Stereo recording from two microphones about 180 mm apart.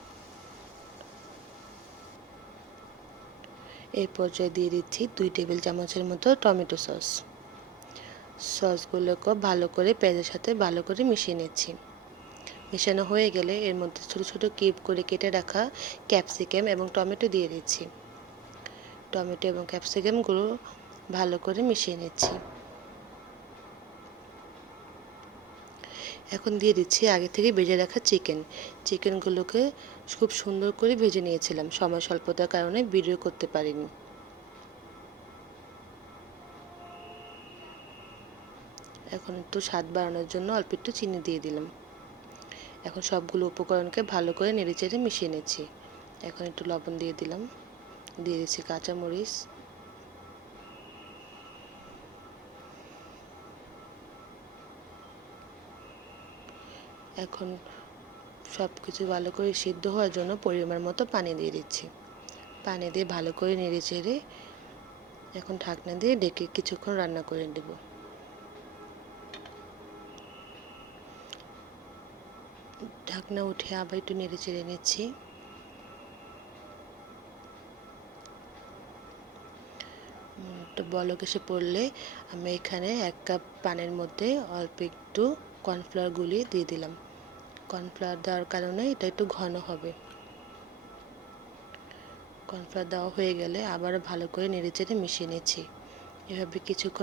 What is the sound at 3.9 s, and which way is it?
Speech, 45° right (ahead or behind).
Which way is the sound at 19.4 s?
50° right (ahead or behind).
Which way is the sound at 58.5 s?
45° right (ahead or behind).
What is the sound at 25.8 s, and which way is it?
Speech, 50° right (ahead or behind).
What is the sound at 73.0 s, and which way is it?
Speech, 45° right (ahead or behind).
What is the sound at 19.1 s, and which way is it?
Speech, 45° right (ahead or behind).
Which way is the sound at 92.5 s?
45° right (ahead or behind).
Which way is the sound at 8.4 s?
45° right (ahead or behind).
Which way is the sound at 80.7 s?
45° right (ahead or behind).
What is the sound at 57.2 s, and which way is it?
A woman's voice, 45° right (ahead or behind).